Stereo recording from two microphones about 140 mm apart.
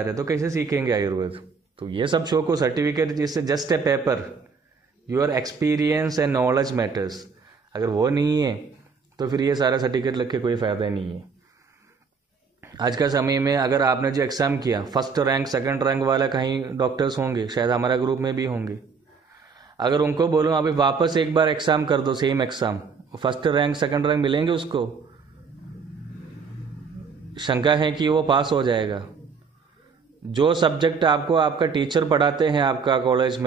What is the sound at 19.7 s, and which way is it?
A man's voice, 30° right (ahead or behind).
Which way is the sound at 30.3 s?
30° right (ahead or behind).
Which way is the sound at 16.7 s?
30° right (ahead or behind).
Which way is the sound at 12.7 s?
30° right (ahead or behind).